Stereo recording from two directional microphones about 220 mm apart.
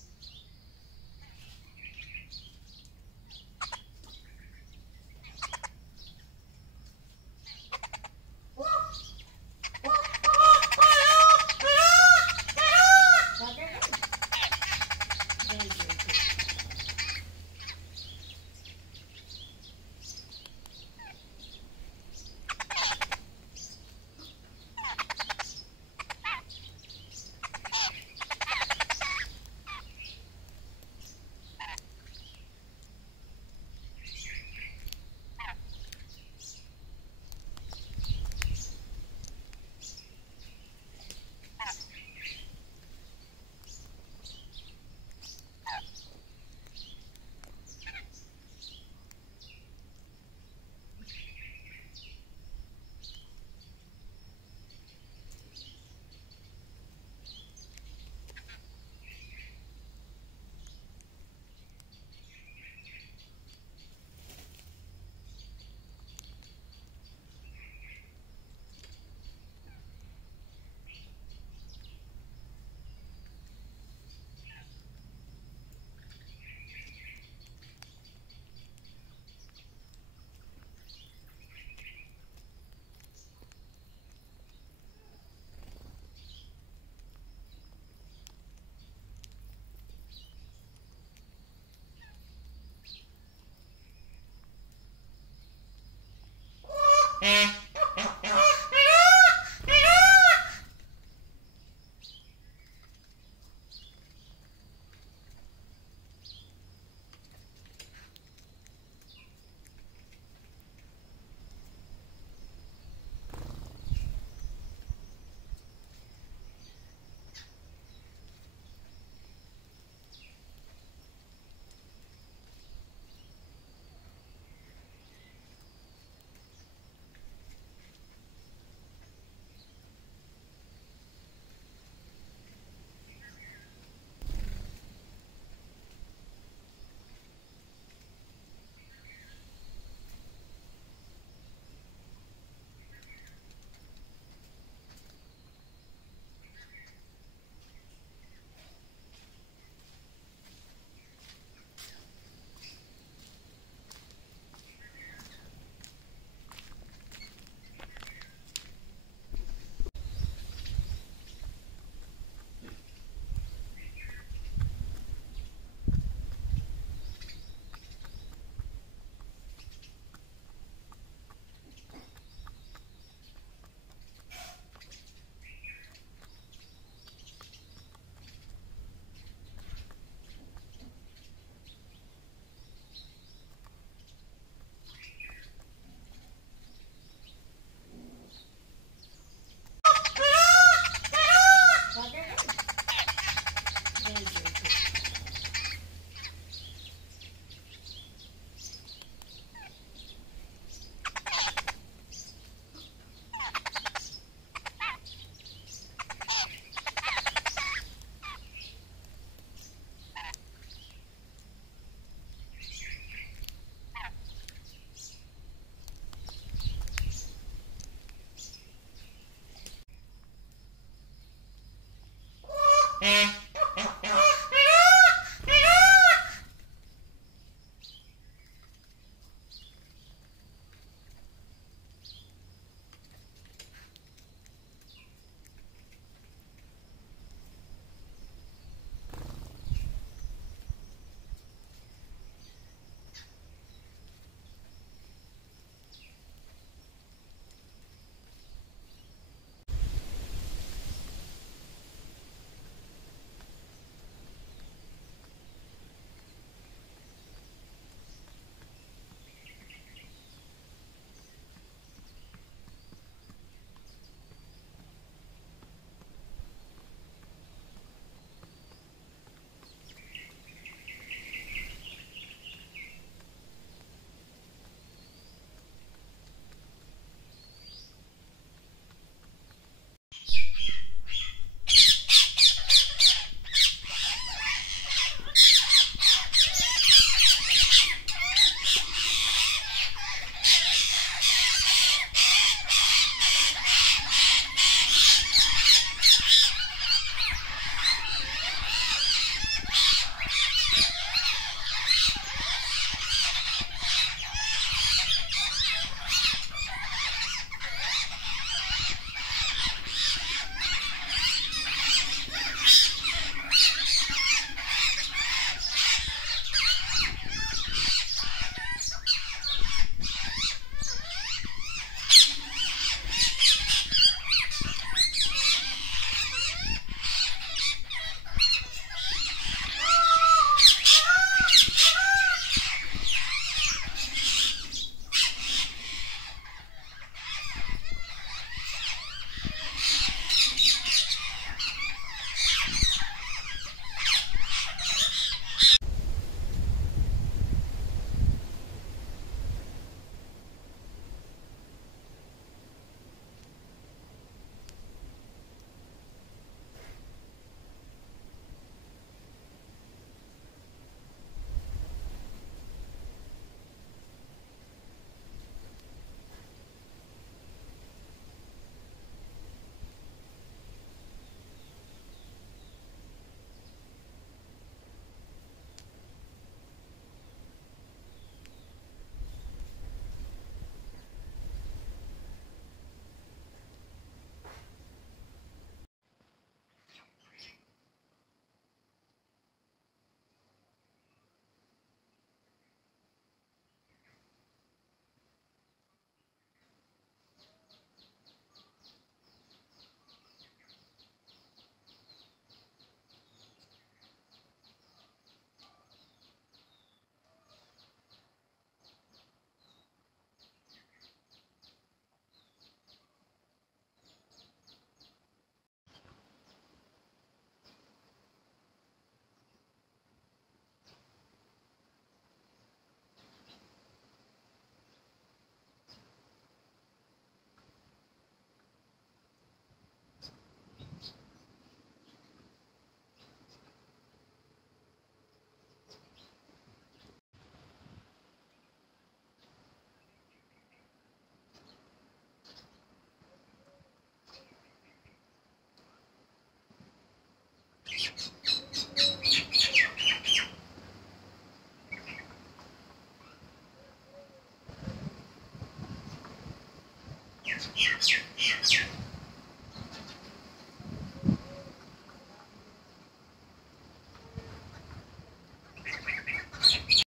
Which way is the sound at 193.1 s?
15° left (ahead or behind).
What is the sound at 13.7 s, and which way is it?
Bird, 15° left (ahead or behind).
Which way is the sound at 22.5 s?
5° left (ahead or behind).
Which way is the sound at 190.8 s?
35° left (ahead or behind).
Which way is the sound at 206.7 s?
5° left (ahead or behind).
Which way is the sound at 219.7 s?
40° right (ahead or behind).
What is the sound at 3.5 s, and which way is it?
Fowl, 15° left (ahead or behind).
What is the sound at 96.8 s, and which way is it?
Goose, 40° right (ahead or behind).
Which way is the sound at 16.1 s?
40° left (ahead or behind).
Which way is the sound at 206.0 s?
10° left (ahead or behind).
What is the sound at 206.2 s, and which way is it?
Fowl, 25° left (ahead or behind).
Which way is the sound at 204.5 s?
Centre (ahead or behind).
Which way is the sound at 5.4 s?
15° left (ahead or behind).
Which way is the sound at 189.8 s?
35° left (ahead or behind).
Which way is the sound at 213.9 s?
5° left (ahead or behind).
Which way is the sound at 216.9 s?
50° left (ahead or behind).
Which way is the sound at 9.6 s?
35° left (ahead or behind).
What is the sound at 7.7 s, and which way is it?
Bird, 25° left (ahead or behind).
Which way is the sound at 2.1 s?
15° right (ahead or behind).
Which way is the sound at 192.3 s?
15° left (ahead or behind).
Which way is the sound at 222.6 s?
40° right (ahead or behind).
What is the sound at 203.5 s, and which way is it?
Frog, 5° left (ahead or behind).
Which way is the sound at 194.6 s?
40° left (ahead or behind).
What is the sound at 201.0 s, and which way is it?
Fowl, 5° left (ahead or behind).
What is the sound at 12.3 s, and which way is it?
Bird, 35° left (ahead or behind).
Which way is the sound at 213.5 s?
25° left (ahead or behind).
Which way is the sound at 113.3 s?
10° right (ahead or behind).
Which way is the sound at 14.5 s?
15° left (ahead or behind).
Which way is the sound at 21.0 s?
40° left (ahead or behind).